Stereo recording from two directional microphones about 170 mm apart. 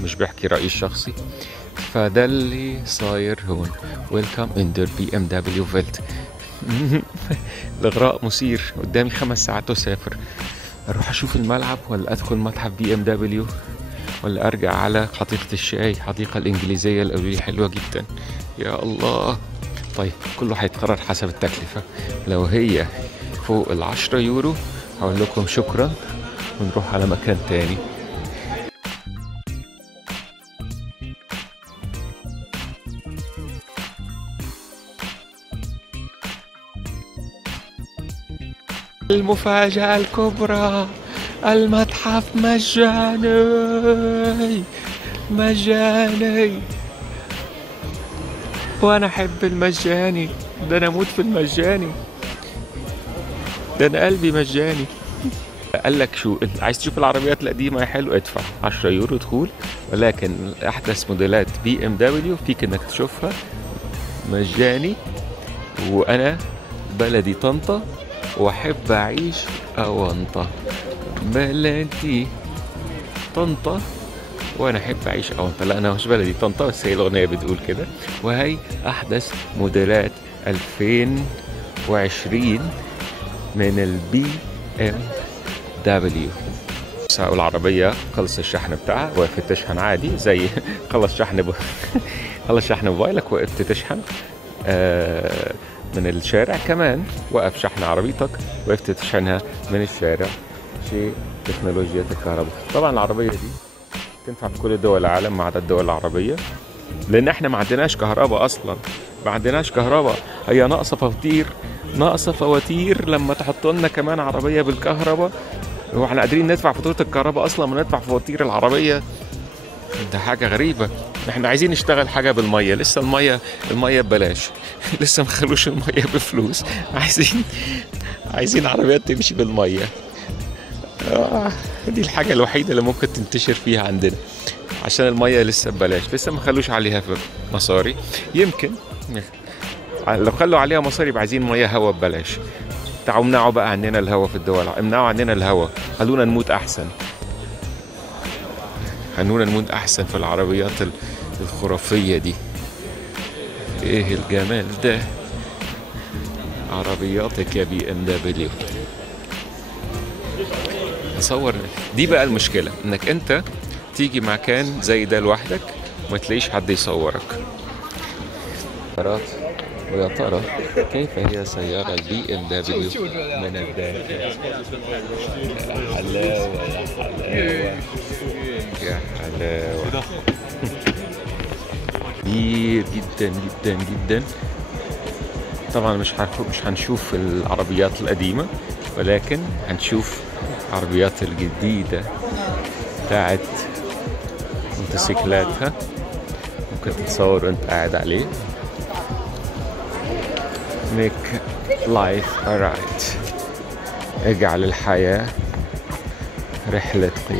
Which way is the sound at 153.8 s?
5° left (ahead or behind).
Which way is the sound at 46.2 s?
Centre (ahead or behind).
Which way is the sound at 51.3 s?
15° right (ahead or behind).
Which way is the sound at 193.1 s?
Centre (ahead or behind).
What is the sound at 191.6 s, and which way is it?
Speech, 10° right (ahead or behind).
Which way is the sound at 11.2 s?
20° right (ahead or behind).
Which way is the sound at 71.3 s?
5° right (ahead or behind).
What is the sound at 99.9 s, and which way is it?
Speech, 20° left (ahead or behind).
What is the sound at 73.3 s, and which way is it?
Speech, 5° left (ahead or behind).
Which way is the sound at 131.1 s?
Centre (ahead or behind).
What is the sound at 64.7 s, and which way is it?
Speech, centre (ahead or behind).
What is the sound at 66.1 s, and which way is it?
Speech, 5° right (ahead or behind).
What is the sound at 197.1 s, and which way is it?
Speech, 15° right (ahead or behind).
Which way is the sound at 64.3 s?
25° right (ahead or behind).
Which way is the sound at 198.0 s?
30° right (ahead or behind).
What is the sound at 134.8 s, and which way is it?
Speech, 5° right (ahead or behind).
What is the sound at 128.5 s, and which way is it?
Speech, 20° right (ahead or behind).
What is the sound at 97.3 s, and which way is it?
Speech, 5° left (ahead or behind).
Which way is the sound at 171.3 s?
20° right (ahead or behind).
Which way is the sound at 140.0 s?
5° right (ahead or behind).